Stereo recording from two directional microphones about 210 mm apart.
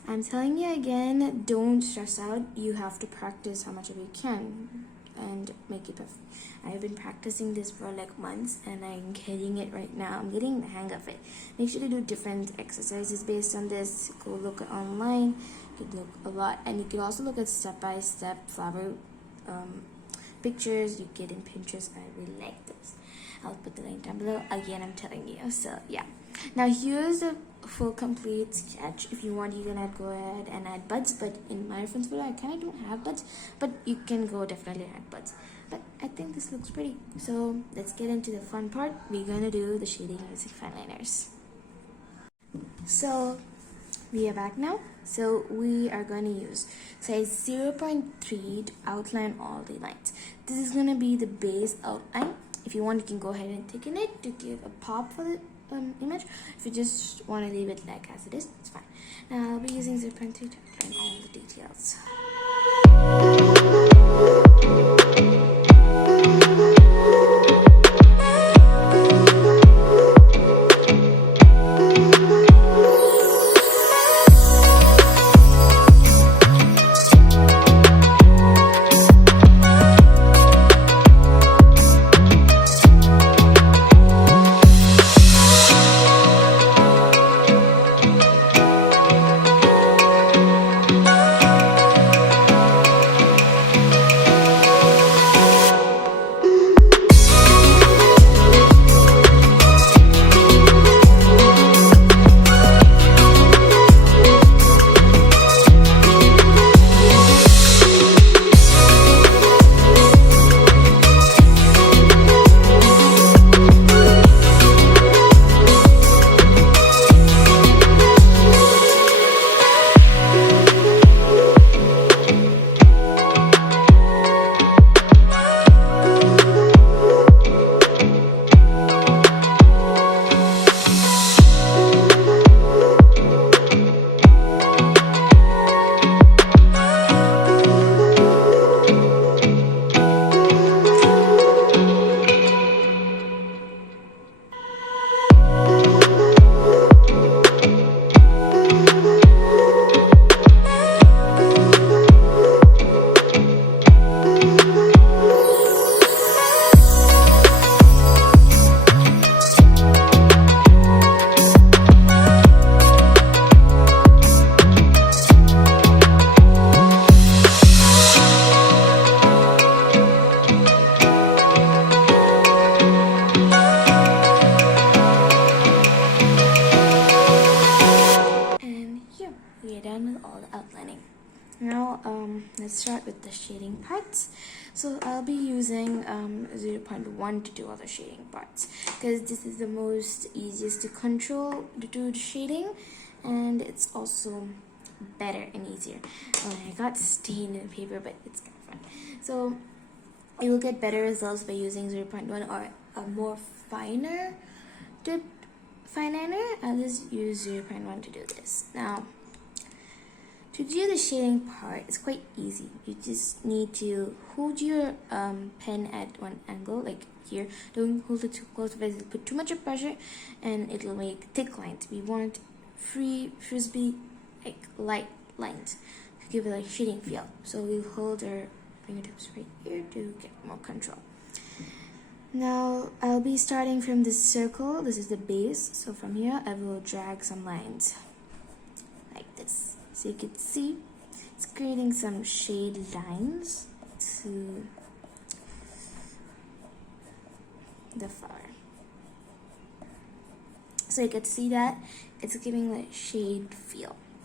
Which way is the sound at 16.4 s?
15° right (ahead or behind).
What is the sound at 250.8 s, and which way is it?
A woman's voice, 10° right (ahead or behind).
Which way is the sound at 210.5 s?
10° right (ahead or behind).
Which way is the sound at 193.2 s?
15° right (ahead or behind).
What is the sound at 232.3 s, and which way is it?
A woman's voice, 10° right (ahead or behind).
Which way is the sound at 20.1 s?
15° right (ahead or behind).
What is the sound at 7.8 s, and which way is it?
A woman's voice, 5° left (ahead or behind).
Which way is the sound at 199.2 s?
5° right (ahead or behind).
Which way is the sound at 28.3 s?
10° right (ahead or behind).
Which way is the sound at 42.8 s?
10° right (ahead or behind).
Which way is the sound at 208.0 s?
Centre (ahead or behind).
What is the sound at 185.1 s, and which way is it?
Speech, 5° right (ahead or behind).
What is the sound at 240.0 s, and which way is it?
A woman's voice, 5° right (ahead or behind).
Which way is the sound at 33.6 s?
5° right (ahead or behind).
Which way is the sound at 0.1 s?
5° right (ahead or behind).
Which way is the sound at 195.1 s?
5° right (ahead or behind).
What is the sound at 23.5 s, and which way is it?
A woman's voice, centre (ahead or behind).